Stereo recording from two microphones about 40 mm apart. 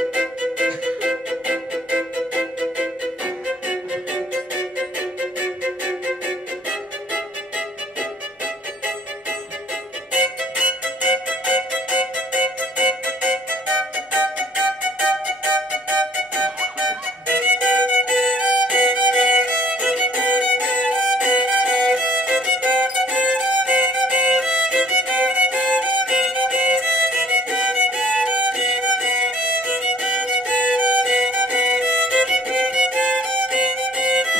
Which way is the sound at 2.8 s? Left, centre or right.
Right.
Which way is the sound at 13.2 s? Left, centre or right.
Right.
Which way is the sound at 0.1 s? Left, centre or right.
Right.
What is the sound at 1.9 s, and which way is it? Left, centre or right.
Music, right.